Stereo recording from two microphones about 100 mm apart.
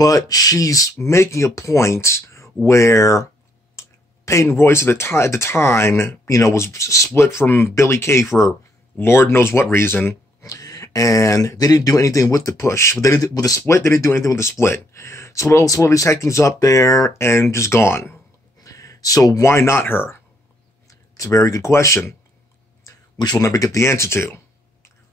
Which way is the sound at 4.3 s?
30° left (ahead or behind).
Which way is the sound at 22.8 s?
30° left (ahead or behind).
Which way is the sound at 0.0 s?
40° left (ahead or behind).